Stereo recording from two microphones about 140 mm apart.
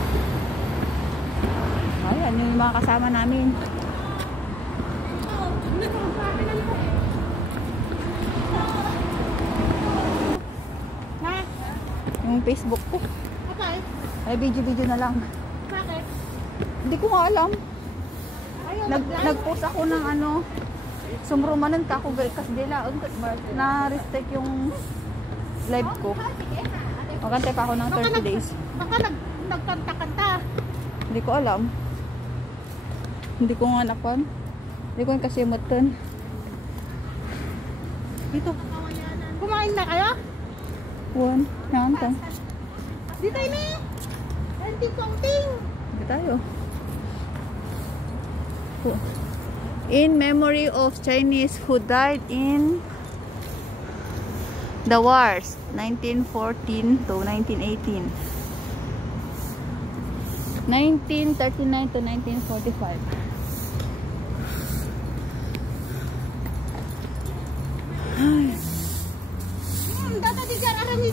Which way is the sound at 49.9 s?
90° left.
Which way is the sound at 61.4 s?
30° right (ahead or behind).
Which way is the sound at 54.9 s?
5° right (ahead or behind).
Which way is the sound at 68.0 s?
65° left (ahead or behind).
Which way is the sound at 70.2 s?
20° left (ahead or behind).